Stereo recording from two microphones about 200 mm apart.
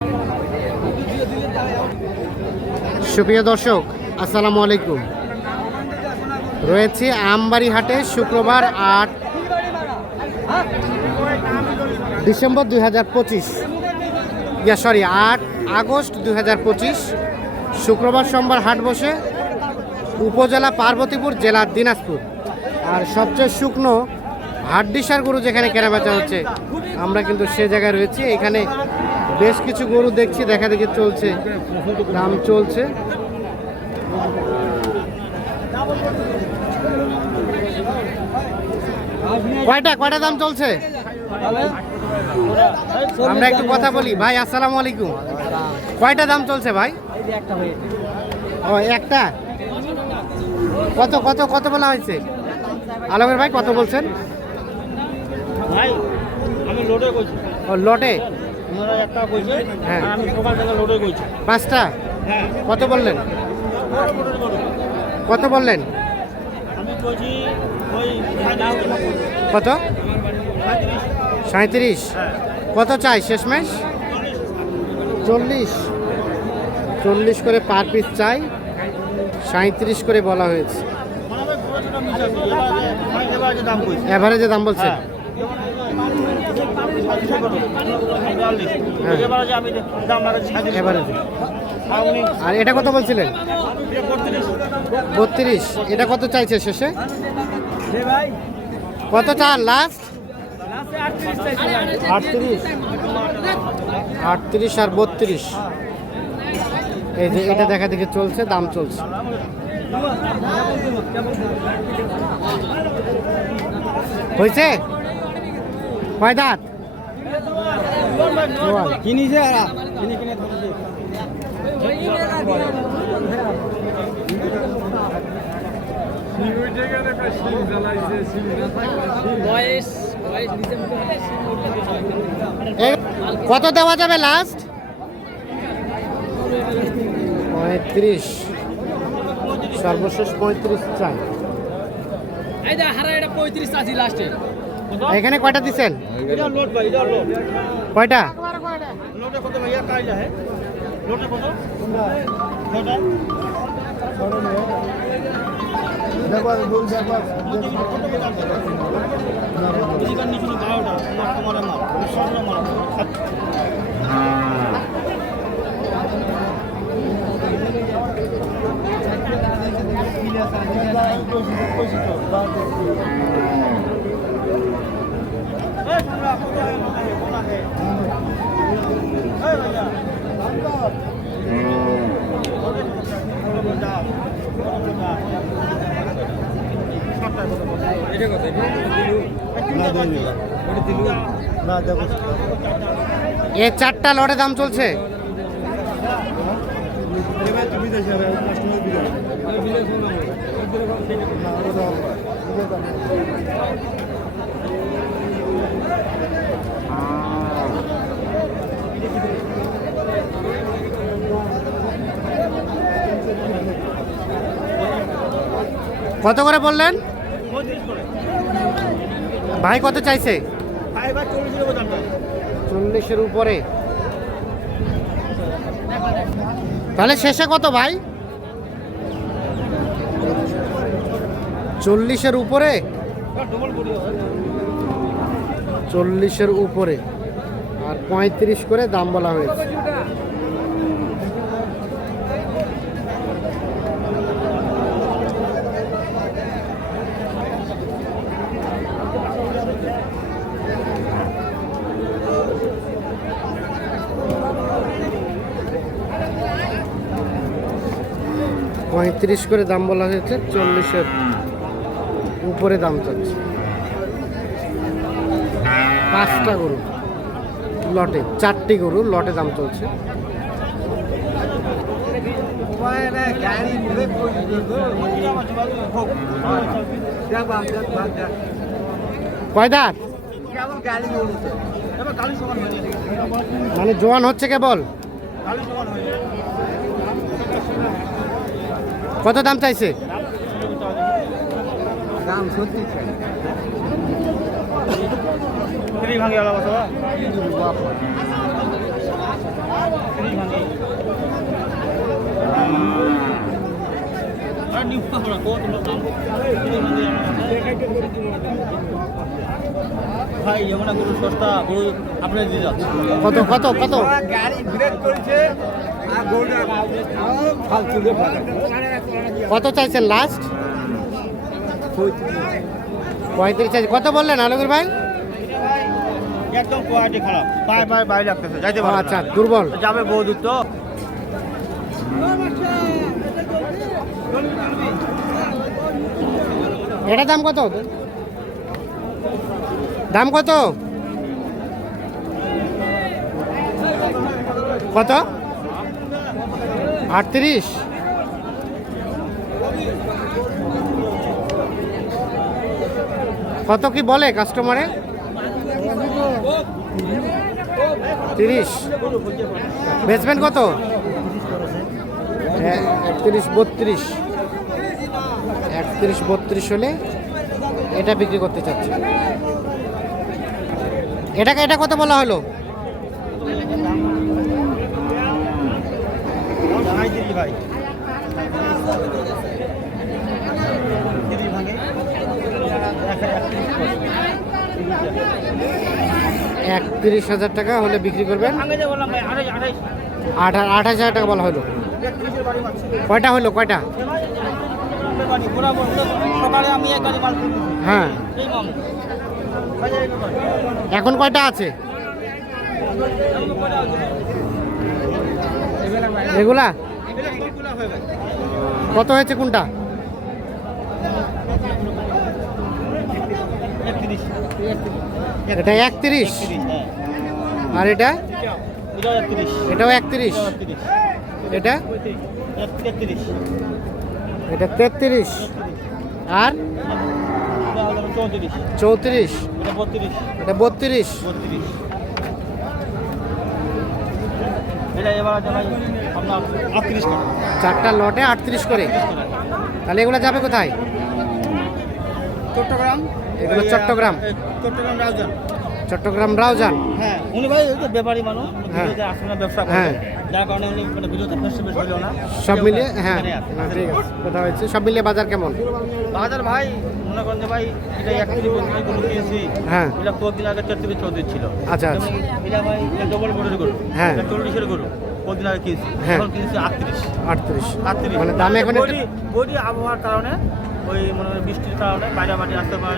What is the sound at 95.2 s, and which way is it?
Speech, centre (ahead or behind).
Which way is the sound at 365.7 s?
Centre (ahead or behind).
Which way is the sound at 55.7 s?
40° left (ahead or behind).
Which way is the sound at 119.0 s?
35° left (ahead or behind).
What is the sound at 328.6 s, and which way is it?
A man's voice, centre (ahead or behind).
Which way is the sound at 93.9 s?
50° right (ahead or behind).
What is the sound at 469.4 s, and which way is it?
Speech, 10° right (ahead or behind).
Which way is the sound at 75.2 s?
20° right (ahead or behind).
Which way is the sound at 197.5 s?
50° left (ahead or behind).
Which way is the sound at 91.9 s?
20° left (ahead or behind).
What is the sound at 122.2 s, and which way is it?
Speech, 15° right (ahead or behind).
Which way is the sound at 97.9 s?
15° left (ahead or behind).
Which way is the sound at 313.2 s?
5° right (ahead or behind).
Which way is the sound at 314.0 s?
35° right (ahead or behind).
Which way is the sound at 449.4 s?
10° left (ahead or behind).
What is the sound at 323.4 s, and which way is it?
A man's voice, 5° right (ahead or behind).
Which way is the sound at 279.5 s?
5° right (ahead or behind).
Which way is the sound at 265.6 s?
45° left (ahead or behind).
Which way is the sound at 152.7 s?
35° right (ahead or behind).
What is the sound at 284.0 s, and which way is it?
Speech, 15° right (ahead or behind).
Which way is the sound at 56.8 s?
30° left (ahead or behind).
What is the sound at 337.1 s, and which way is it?
Speech, 15° right (ahead or behind).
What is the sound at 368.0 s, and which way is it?
Speech, 5° right (ahead or behind).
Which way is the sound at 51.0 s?
20° right (ahead or behind).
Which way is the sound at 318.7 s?
60° right (ahead or behind).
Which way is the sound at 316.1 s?
60° right (ahead or behind).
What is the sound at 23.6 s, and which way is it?
Speech, 10° right (ahead or behind).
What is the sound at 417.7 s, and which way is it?
Speech, centre (ahead or behind).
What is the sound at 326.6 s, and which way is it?
Speech, 35° left (ahead or behind).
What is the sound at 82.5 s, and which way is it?
Speech, 20° left (ahead or behind).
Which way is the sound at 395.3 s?
15° right (ahead or behind).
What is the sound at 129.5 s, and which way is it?
Speech, 45° right (ahead or behind).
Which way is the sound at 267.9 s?
Centre (ahead or behind).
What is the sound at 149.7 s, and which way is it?
Speech, 60° right (ahead or behind).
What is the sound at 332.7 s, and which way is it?
Speech, 55° right (ahead or behind).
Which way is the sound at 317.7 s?
30° right (ahead or behind).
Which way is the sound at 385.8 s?
50° left (ahead or behind).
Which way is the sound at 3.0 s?
5° left (ahead or behind).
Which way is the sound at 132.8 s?
Centre (ahead or behind).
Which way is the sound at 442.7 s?
50° right (ahead or behind).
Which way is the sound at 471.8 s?
10° right (ahead or behind).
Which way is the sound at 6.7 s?
Centre (ahead or behind).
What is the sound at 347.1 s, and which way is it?
Speech, 5° right (ahead or behind).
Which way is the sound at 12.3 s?
20° left (ahead or behind).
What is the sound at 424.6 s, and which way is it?
Speech, 10° left (ahead or behind).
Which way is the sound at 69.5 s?
5° right (ahead or behind).